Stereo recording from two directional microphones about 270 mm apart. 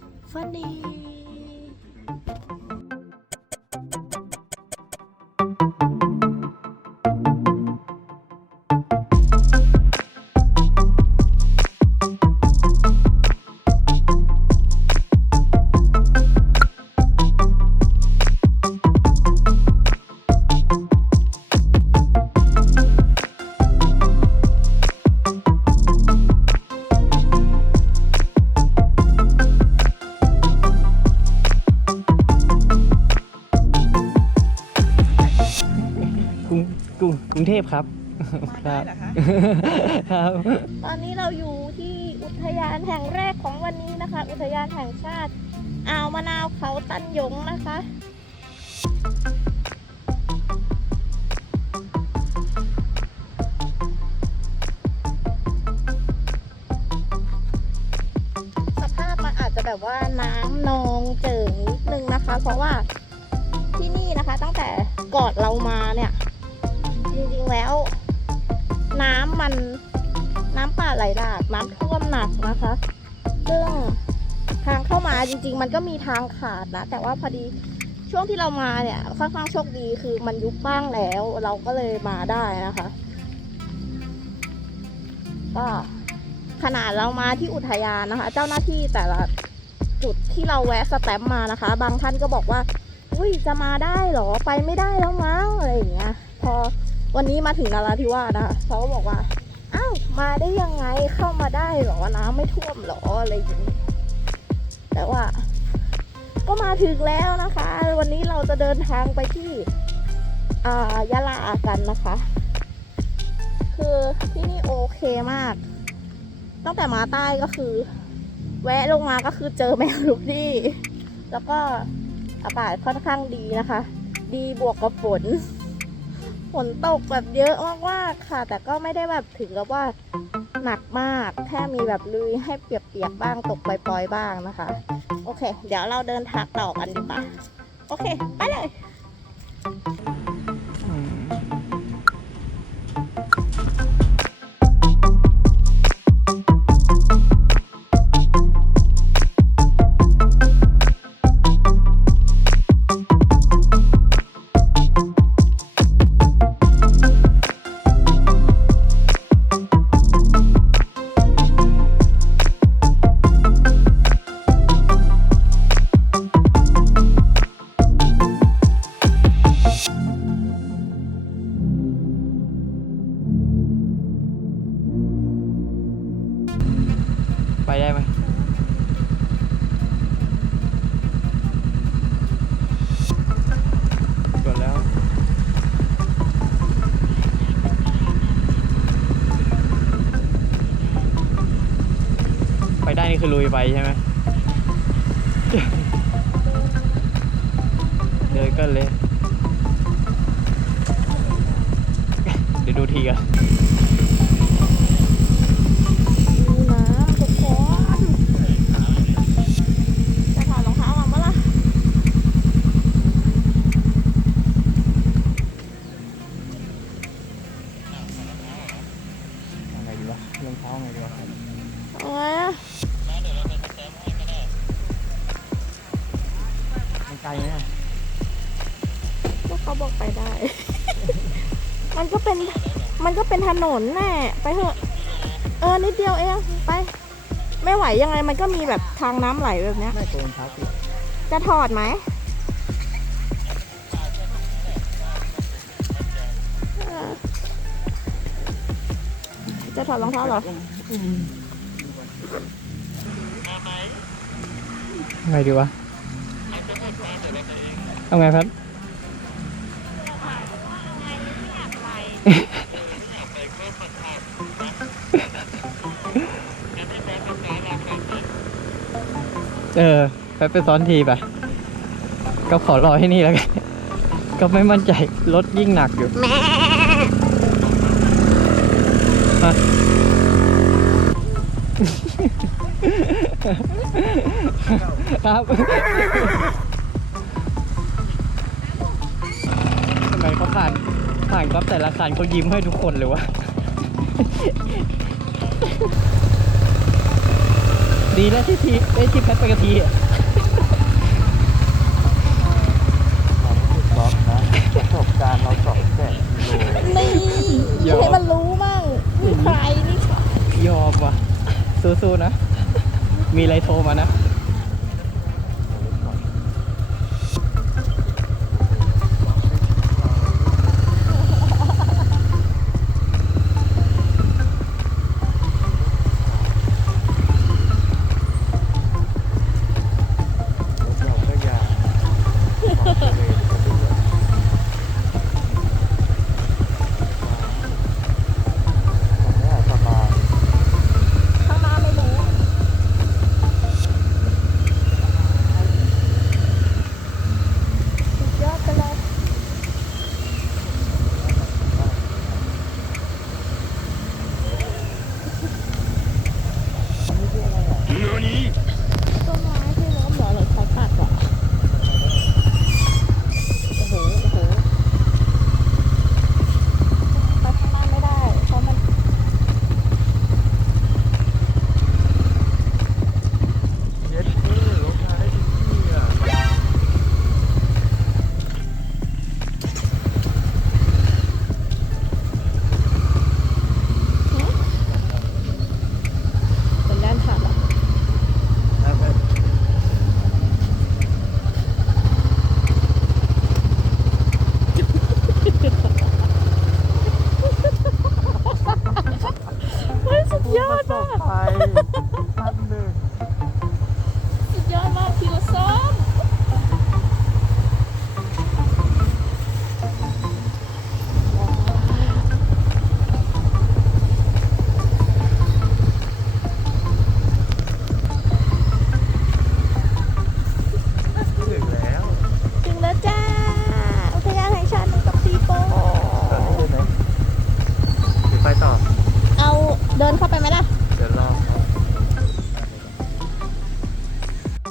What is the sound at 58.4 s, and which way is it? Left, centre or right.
Music, centre.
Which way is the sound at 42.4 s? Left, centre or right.
Centre.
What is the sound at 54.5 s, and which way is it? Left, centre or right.
Music, centre.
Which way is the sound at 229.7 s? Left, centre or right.
Centre.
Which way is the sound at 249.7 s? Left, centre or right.
Left.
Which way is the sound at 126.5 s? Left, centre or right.
Centre.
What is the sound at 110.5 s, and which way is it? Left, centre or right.
Speech, centre.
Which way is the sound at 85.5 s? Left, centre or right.
Centre.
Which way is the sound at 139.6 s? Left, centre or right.
Centre.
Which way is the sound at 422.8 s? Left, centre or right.
Centre.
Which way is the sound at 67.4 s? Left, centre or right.
Centre.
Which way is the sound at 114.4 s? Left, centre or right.
Centre.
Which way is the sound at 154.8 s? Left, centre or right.
Centre.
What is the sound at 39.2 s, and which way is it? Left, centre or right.
Speech, centre.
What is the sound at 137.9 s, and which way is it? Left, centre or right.
Speech, centre.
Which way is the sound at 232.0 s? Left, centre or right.
Centre.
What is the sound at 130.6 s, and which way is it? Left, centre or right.
Speech, centre.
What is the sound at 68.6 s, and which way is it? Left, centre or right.
Speech, centre.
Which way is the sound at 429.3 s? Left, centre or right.
Centre.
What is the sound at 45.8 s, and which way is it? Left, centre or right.
Speech, centre.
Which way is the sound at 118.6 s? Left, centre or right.
Centre.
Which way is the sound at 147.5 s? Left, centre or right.
Centre.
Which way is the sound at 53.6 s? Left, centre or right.
Centre.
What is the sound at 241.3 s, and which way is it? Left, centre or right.
Speech, centre.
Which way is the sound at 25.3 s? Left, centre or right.
Centre.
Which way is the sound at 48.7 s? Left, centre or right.
Centre.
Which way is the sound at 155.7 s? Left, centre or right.
Centre.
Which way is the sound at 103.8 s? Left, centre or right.
Centre.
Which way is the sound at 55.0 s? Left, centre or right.
Centre.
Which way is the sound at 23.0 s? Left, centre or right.
Centre.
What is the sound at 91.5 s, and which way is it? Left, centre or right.
Speech, centre.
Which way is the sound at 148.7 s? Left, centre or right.
Centre.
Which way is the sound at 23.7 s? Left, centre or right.
Centre.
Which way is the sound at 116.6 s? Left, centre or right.
Centre.